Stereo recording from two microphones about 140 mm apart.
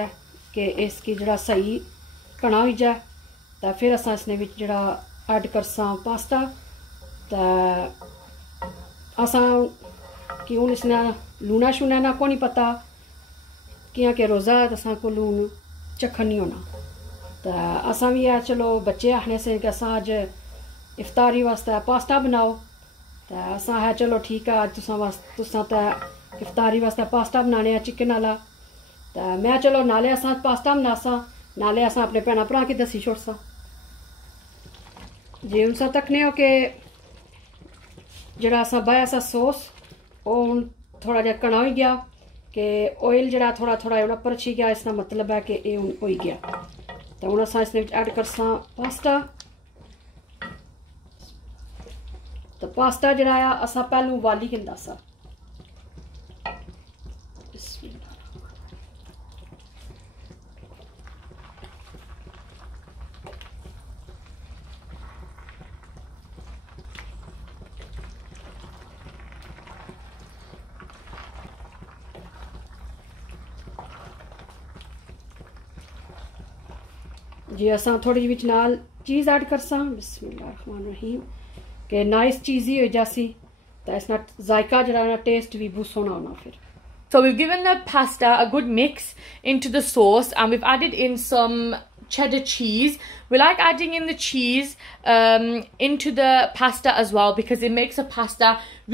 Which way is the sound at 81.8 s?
60° left (ahead or behind).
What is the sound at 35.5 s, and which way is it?
Speech, 65° left (ahead or behind).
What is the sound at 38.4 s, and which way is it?
Speech, 55° left (ahead or behind).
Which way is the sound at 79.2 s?
55° left (ahead or behind).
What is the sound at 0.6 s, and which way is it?
Speech, 60° left (ahead or behind).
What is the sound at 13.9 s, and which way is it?
Speech, 60° left (ahead or behind).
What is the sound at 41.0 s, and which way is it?
Speech, 55° left (ahead or behind).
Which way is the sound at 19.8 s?
55° left (ahead or behind).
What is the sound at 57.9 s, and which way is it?
Water, 40° left (ahead or behind).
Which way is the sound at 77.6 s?
70° left (ahead or behind).